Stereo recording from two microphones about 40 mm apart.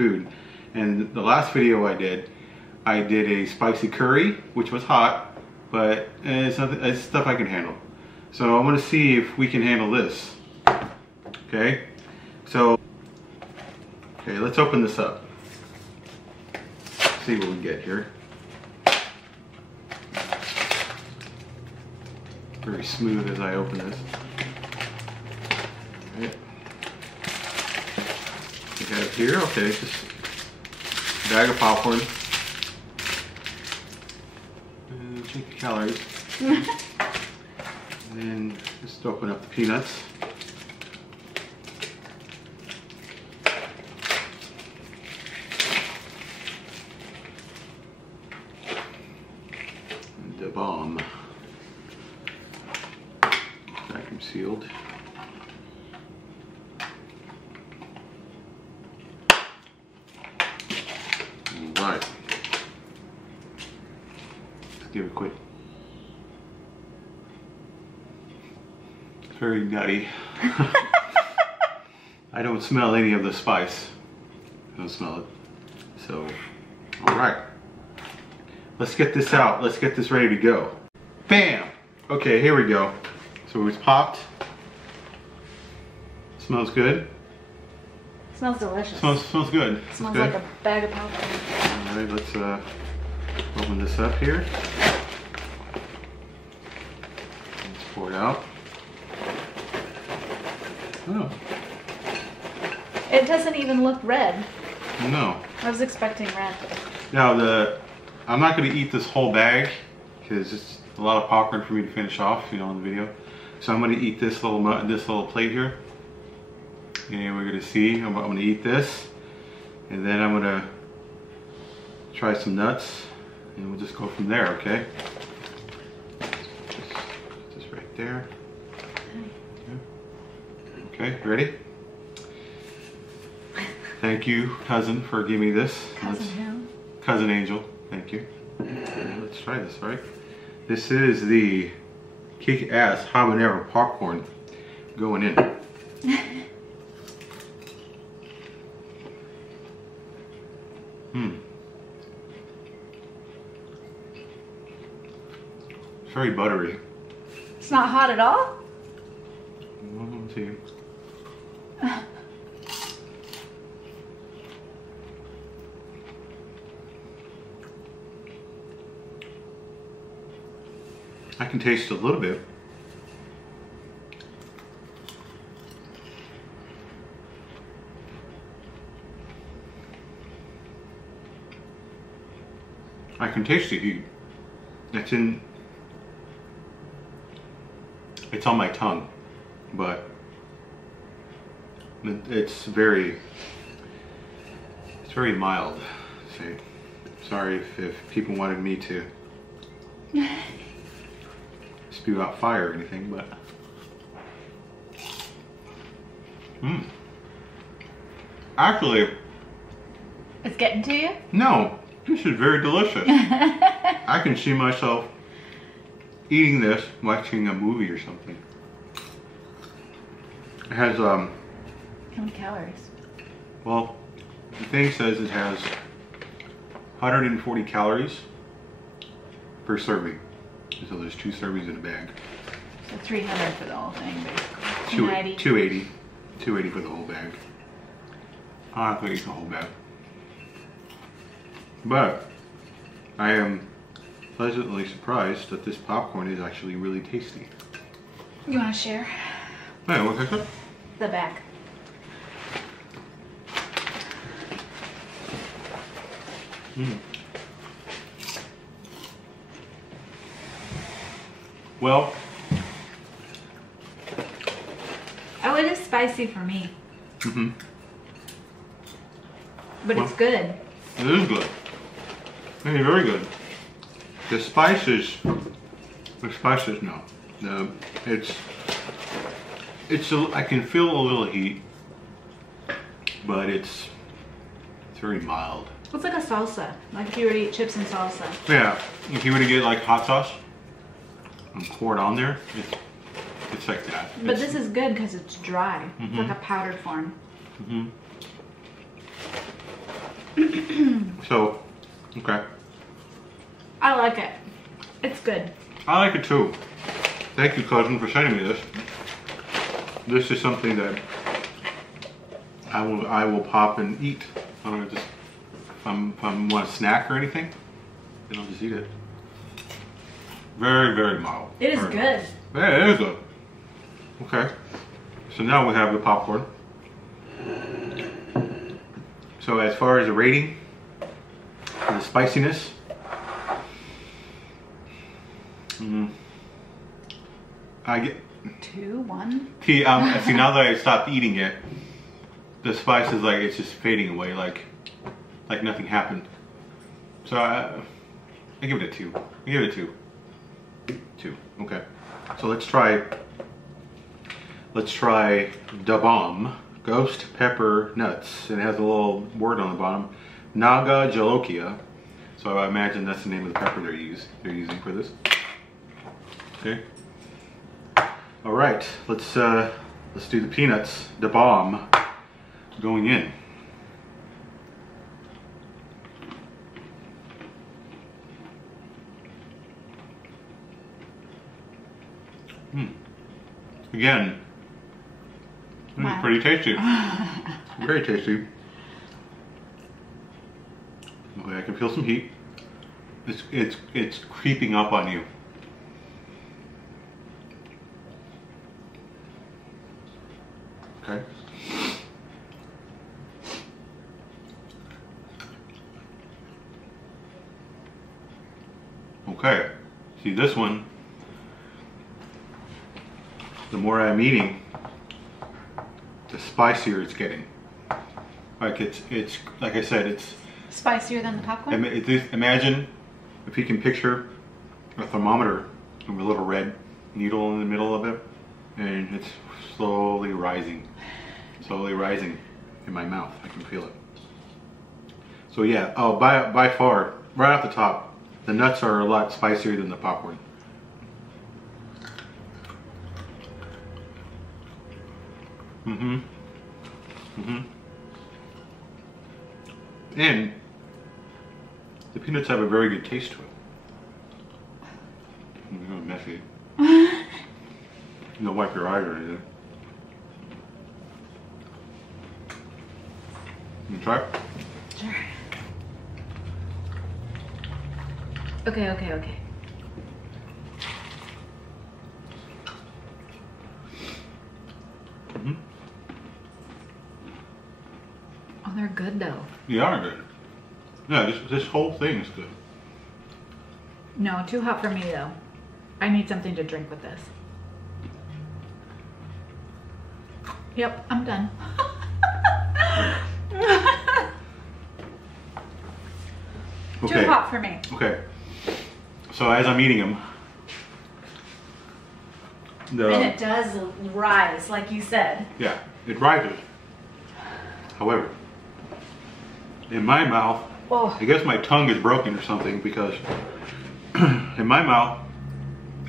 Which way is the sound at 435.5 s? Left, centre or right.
Centre.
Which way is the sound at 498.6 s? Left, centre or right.
Centre.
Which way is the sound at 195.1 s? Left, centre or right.
Centre.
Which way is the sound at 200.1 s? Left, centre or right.
Centre.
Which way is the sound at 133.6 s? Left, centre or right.
Right.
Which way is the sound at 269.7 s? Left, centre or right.
Centre.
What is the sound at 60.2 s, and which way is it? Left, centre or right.
Typewriter, centre.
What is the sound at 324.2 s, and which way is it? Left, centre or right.
Speech, centre.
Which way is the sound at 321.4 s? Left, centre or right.
Right.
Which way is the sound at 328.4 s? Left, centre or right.
Centre.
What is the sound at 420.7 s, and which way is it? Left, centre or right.
A woman's voice, centre.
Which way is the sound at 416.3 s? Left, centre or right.
Centre.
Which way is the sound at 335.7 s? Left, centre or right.
Centre.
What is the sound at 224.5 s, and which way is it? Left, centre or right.
Speech, centre.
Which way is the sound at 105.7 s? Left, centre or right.
Right.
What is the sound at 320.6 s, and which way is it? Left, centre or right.
Speech, centre.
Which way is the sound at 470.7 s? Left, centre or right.
Centre.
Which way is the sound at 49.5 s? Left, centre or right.
Centre.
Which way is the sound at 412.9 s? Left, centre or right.
Centre.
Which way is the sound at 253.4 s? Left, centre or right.
Centre.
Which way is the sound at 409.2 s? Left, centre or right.
Centre.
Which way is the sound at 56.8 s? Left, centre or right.
Centre.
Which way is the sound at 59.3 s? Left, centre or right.
Centre.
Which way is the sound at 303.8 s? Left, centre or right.
Centre.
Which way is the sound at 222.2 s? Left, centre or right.
Centre.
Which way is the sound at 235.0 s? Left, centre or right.
Right.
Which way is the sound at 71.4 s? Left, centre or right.
Right.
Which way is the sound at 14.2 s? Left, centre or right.
Centre.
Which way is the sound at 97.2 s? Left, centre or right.
Centre.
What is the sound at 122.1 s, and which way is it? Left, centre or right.
Speech, centre.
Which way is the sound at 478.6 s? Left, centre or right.
Centre.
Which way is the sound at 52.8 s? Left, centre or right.
Centre.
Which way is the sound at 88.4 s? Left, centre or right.
Right.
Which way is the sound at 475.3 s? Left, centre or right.
Centre.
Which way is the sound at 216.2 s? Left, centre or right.
Centre.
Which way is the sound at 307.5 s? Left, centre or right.
Centre.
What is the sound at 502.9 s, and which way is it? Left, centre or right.
Speech, centre.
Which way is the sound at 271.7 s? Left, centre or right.
Centre.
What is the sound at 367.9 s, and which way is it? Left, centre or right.
Speech, centre.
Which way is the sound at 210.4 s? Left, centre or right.
Right.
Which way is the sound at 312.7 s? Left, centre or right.
Centre.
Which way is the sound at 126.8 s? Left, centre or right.
Centre.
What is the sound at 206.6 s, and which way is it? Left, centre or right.
Speech, centre.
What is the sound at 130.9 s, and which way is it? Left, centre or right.
Speech, centre.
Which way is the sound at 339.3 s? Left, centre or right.
Centre.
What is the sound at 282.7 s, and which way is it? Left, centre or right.
Finger snapping, centre.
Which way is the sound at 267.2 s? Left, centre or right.
Centre.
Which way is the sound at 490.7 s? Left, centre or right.
Centre.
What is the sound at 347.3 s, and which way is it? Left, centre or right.
A man's voice, centre.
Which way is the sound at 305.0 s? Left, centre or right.
Centre.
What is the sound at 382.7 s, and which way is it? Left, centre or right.
Speech, centre.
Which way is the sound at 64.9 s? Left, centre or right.
Centre.